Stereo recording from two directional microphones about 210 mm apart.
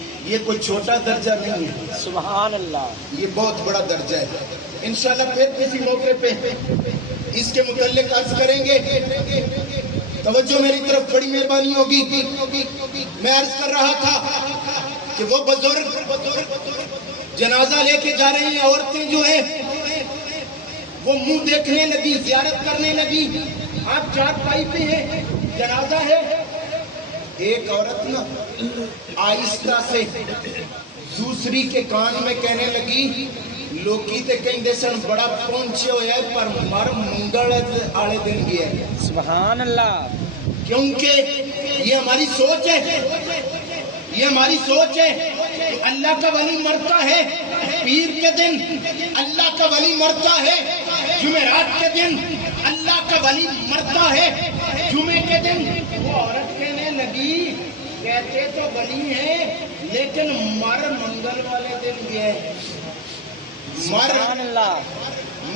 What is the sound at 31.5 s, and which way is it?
A man's voice, 45° right (ahead or behind).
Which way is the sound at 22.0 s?
45° right (ahead or behind).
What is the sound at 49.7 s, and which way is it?
A man's voice, 40° right (ahead or behind).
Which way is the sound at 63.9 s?
40° right (ahead or behind).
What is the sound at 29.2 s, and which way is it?
A man's voice, 45° right (ahead or behind).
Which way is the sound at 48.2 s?
35° right (ahead or behind).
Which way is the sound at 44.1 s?
40° right (ahead or behind).